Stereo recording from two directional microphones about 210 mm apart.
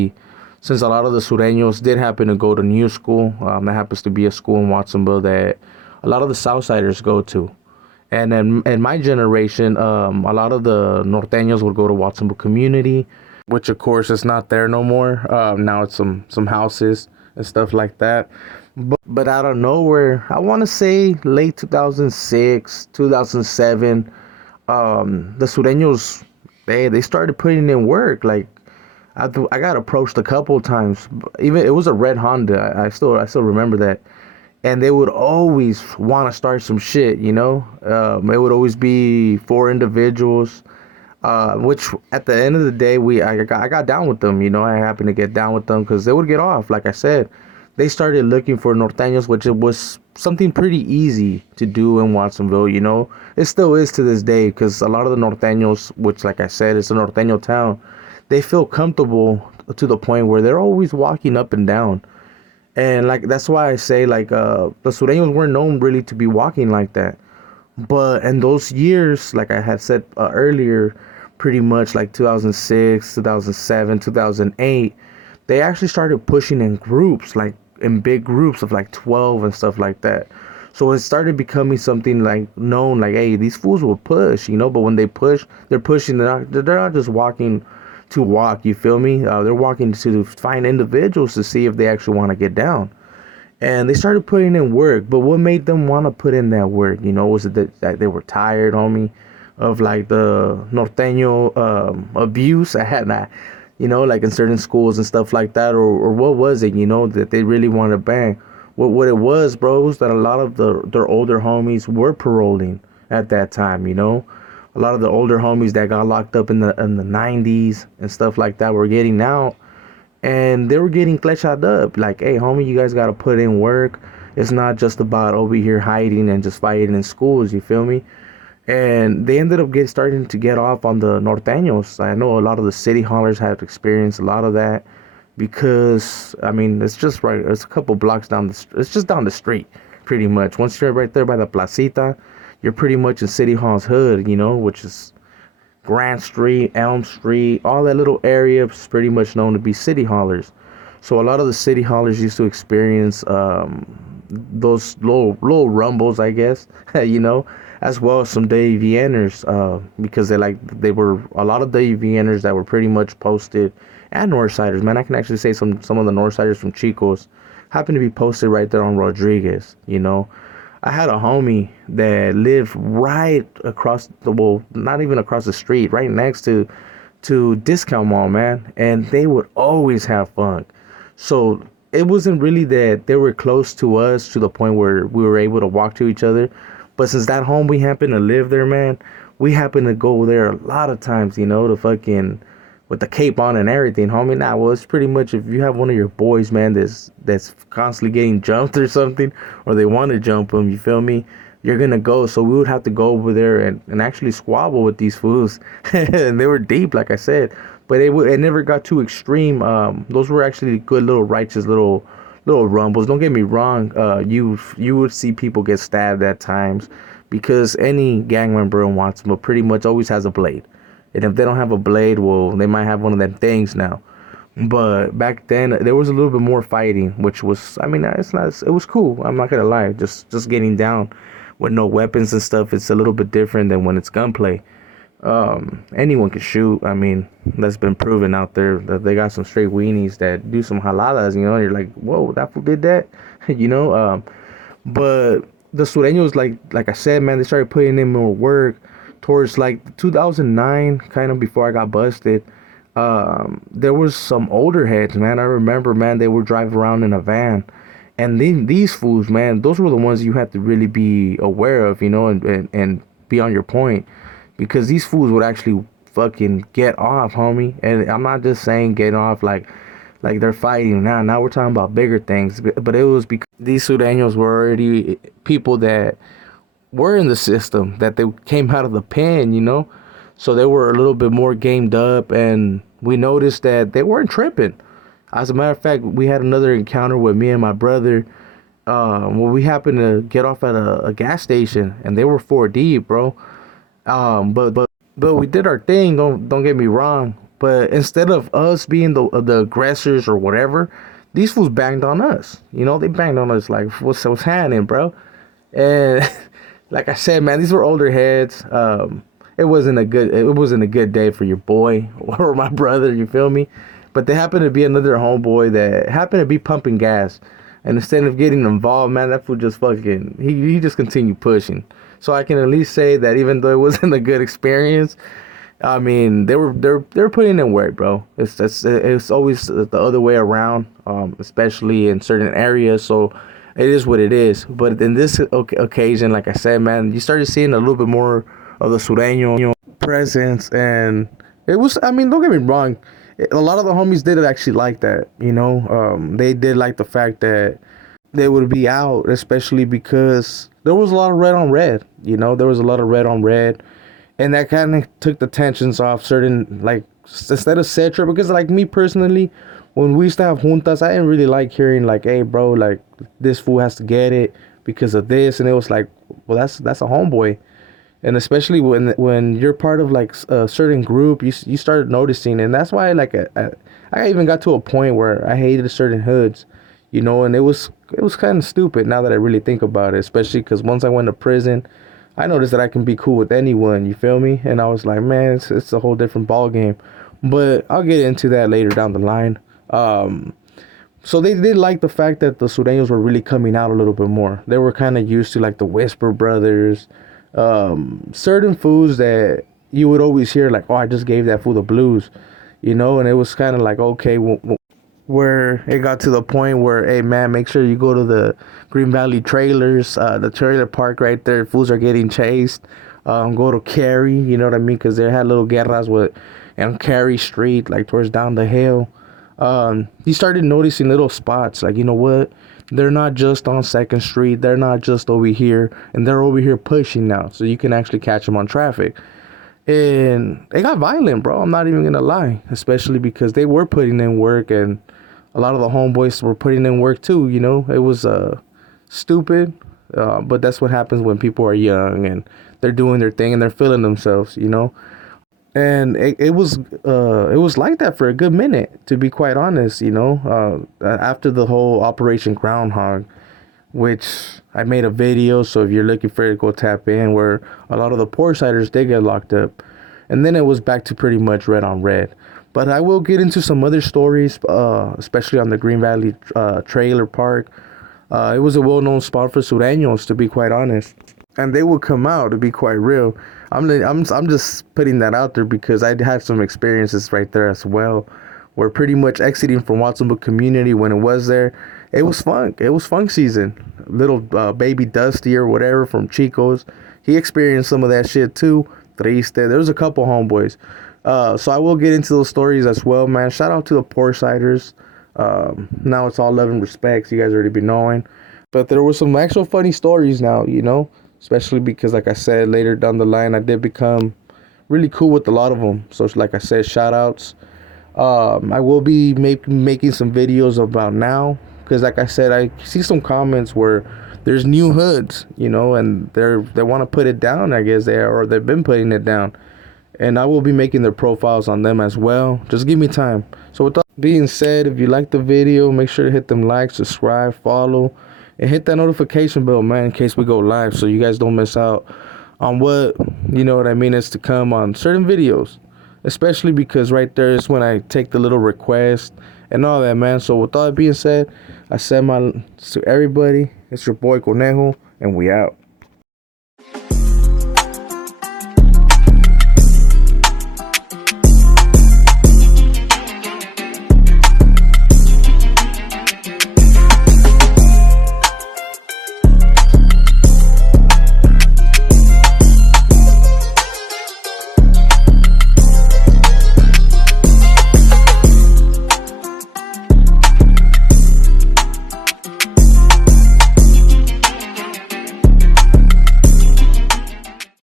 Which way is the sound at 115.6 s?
35° right (ahead or behind).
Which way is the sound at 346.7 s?
40° right (ahead or behind).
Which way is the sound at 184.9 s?
30° right (ahead or behind).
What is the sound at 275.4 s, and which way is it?
Speech, 45° right (ahead or behind).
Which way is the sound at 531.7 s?
45° right (ahead or behind).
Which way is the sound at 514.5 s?
45° right (ahead or behind).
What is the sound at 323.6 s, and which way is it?
Speech, 40° right (ahead or behind).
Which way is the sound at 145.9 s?
35° right (ahead or behind).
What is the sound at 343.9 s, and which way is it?
Speech, 30° right (ahead or behind).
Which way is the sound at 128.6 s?
35° right (ahead or behind).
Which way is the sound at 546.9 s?
Centre (ahead or behind).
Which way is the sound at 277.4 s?
45° right (ahead or behind).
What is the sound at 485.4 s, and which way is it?
Speech, 40° right (ahead or behind).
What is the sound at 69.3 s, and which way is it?
Speech, 35° right (ahead or behind).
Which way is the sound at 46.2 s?
40° right (ahead or behind).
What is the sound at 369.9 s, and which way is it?
Speech, 40° right (ahead or behind).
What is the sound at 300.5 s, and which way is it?
Speech, 50° right (ahead or behind).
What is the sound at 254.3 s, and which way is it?
Speech, 35° right (ahead or behind).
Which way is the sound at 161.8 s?
30° right (ahead or behind).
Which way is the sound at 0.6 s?
35° right (ahead or behind).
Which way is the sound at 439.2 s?
40° right (ahead or behind).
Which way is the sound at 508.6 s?
30° right (ahead or behind).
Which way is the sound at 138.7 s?
30° right (ahead or behind).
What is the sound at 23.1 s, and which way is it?
Speech, 30° right (ahead or behind).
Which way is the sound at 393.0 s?
30° right (ahead or behind).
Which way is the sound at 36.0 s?
40° right (ahead or behind).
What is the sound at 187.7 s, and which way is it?
Speech, 40° right (ahead or behind).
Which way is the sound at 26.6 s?
45° right (ahead or behind).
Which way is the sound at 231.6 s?
40° right (ahead or behind).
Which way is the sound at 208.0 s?
35° right (ahead or behind).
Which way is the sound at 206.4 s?
45° right (ahead or behind).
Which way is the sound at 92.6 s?
30° right (ahead or behind).